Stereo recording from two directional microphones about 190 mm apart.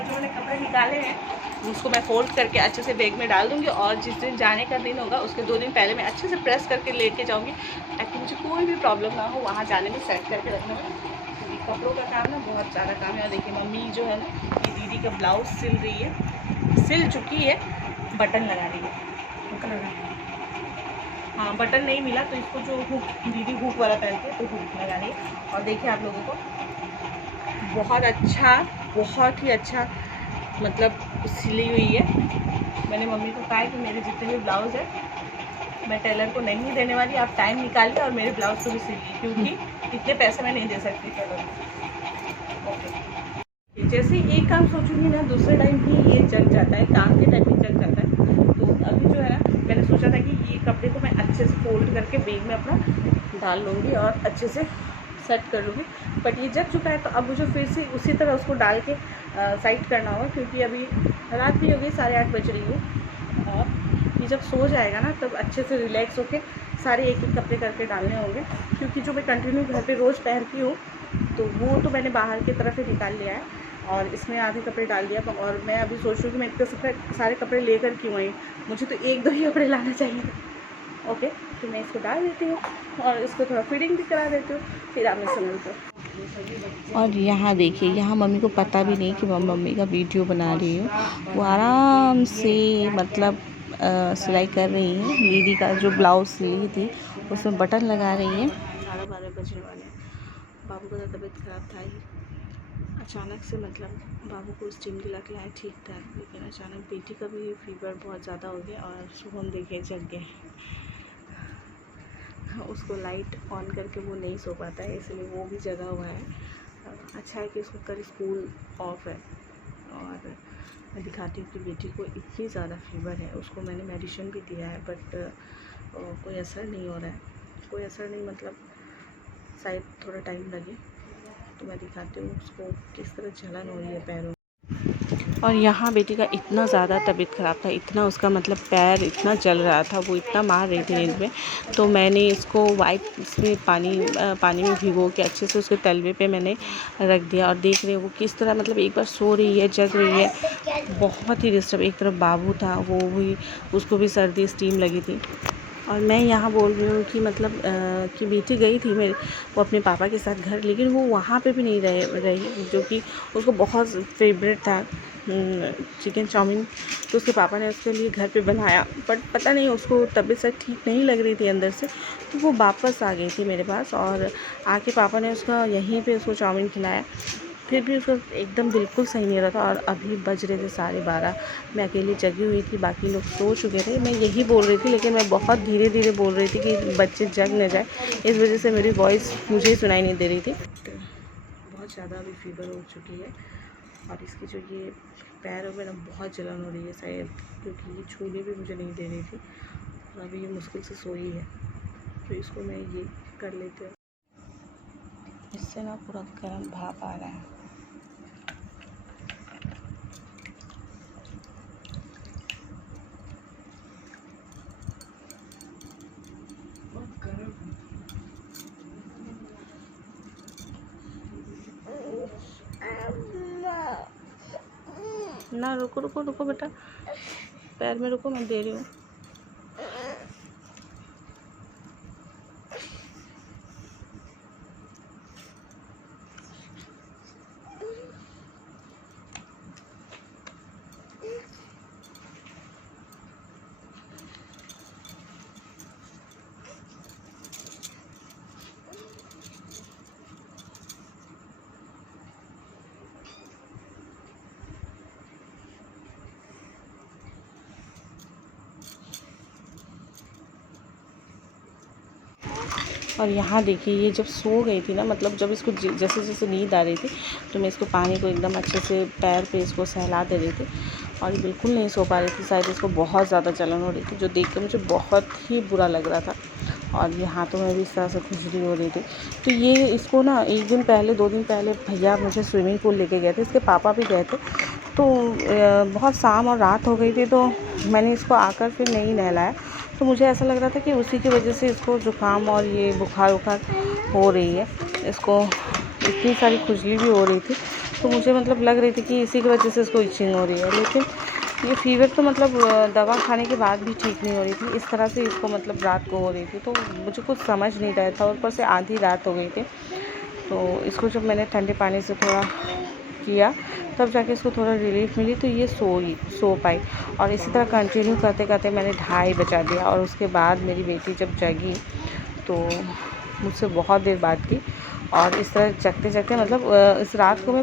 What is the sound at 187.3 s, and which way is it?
Speech, 20° left (ahead or behind).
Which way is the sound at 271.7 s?
20° left (ahead or behind).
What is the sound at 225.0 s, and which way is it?
Babbling, 25° left (ahead or behind).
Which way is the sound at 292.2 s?
10° left (ahead or behind).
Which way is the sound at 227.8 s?
25° right (ahead or behind).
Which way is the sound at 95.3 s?
10° left (ahead or behind).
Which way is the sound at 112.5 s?
15° left (ahead or behind).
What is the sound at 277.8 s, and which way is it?
Speech, 15° left (ahead or behind).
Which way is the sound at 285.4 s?
10° left (ahead or behind).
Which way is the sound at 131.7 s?
20° left (ahead or behind).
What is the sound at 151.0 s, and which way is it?
Speech, 35° left (ahead or behind).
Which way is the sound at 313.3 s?
15° left (ahead or behind).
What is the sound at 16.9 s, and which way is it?
A woman's voice, 60° left (ahead or behind).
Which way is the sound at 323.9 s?
10° left (ahead or behind).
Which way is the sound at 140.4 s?
30° left (ahead or behind).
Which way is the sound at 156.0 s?
30° left (ahead or behind).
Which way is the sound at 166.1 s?
25° left (ahead or behind).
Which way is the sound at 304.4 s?
10° left (ahead or behind).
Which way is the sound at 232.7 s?
20° left (ahead or behind).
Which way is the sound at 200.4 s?
20° left (ahead or behind).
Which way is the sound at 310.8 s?
10° left (ahead or behind).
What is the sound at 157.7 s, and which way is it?
Speech, 20° left (ahead or behind).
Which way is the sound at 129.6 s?
20° left (ahead or behind).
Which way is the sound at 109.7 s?
35° left (ahead or behind).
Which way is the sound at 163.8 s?
25° left (ahead or behind).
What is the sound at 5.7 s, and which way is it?
Speech, 15° left (ahead or behind).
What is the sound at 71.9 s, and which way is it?
A woman's voice, 15° left (ahead or behind).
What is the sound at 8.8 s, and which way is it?
Speech, 10° left (ahead or behind).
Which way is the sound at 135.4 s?
45° left (ahead or behind).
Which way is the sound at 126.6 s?
20° left (ahead or behind).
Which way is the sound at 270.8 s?
25° left (ahead or behind).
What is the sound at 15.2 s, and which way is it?
A woman's voice, 65° left (ahead or behind).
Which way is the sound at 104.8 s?
25° left (ahead or behind).